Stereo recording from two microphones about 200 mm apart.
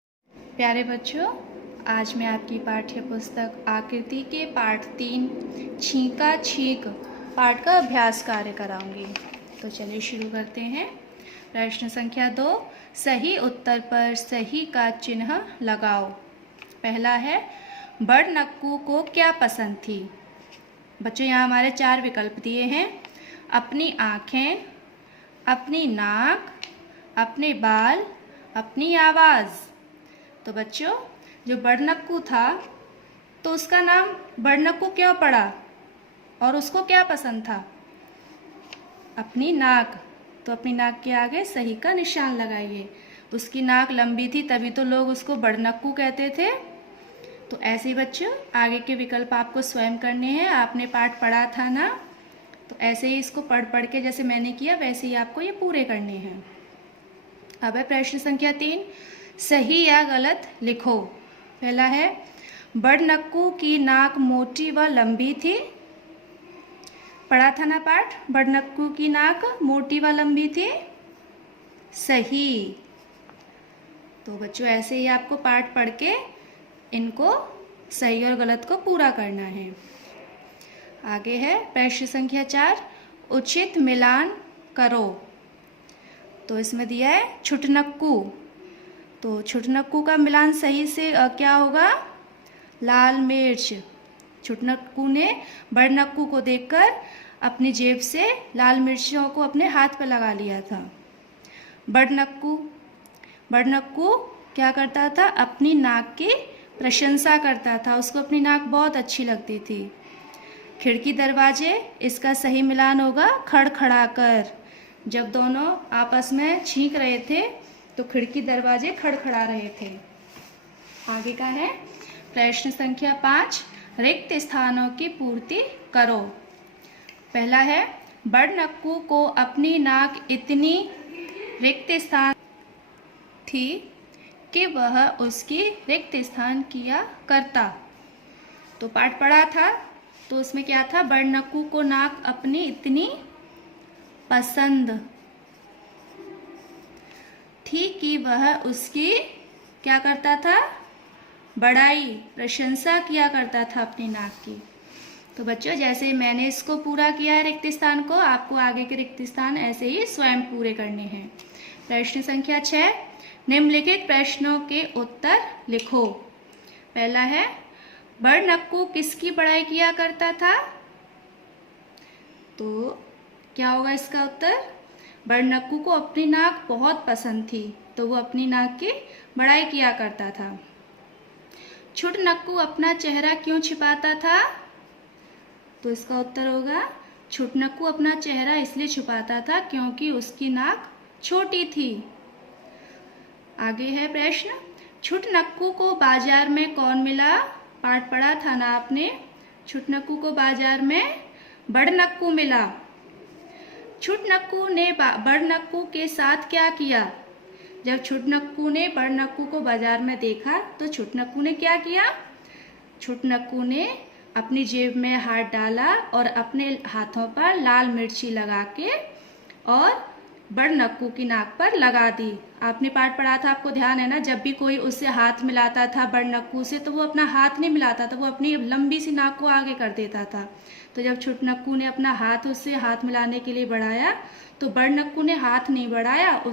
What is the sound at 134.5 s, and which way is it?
A woman's voice, 55° right (ahead or behind).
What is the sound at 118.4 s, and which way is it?
A woman's voice, 50° right (ahead or behind).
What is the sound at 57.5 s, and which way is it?
A woman's voice, 55° right (ahead or behind).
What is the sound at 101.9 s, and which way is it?
A woman's voice, 60° right (ahead or behind).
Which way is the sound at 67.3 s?
60° right (ahead or behind).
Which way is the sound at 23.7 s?
55° right (ahead or behind).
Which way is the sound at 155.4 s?
55° right (ahead or behind).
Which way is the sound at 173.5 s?
55° right (ahead or behind).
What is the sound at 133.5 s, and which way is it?
Speech, 45° right (ahead or behind).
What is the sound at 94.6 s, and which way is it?
A woman's voice, 60° right (ahead or behind).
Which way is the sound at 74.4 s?
60° right (ahead or behind).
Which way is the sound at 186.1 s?
50° right (ahead or behind).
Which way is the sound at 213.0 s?
50° right (ahead or behind).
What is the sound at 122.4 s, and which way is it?
A woman's voice, 55° right (ahead or behind).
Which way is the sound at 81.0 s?
55° right (ahead or behind).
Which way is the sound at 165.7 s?
50° right (ahead or behind).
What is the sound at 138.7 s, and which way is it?
A woman's voice, 55° right (ahead or behind).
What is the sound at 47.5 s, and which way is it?
A woman's voice, 60° right (ahead or behind).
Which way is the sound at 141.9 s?
60° right (ahead or behind).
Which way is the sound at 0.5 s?
40° right (ahead or behind).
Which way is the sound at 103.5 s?
60° right (ahead or behind).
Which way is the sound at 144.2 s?
60° right (ahead or behind).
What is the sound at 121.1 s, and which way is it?
Speech, 35° right (ahead or behind).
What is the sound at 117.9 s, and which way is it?
Speech, 45° right (ahead or behind).